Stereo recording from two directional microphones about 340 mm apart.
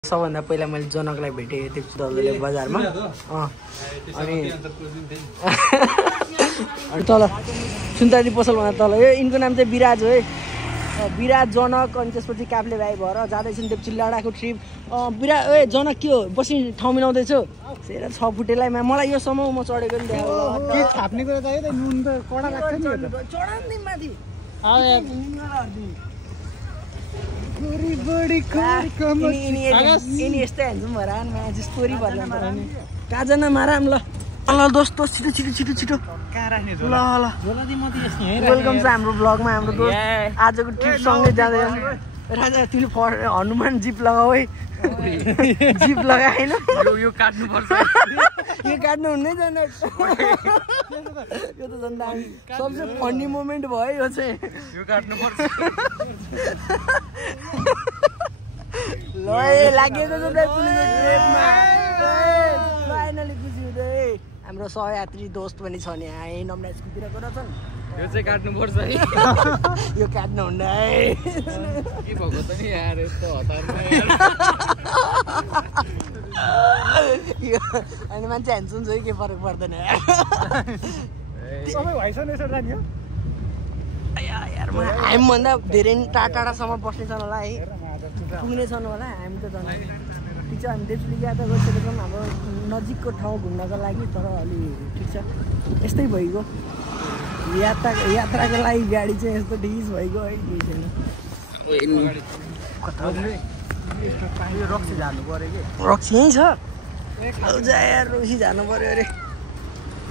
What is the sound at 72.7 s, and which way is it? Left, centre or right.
Speech, right.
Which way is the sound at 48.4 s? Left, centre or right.
Left.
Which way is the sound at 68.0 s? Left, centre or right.
Left.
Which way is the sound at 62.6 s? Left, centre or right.
Centre.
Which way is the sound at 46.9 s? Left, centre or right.
Right.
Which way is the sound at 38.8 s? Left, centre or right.
Centre.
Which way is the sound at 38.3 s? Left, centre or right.
Left.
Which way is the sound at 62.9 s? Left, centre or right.
Centre.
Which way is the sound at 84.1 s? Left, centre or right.
Centre.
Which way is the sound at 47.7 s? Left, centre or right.
Centre.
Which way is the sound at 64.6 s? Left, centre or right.
Centre.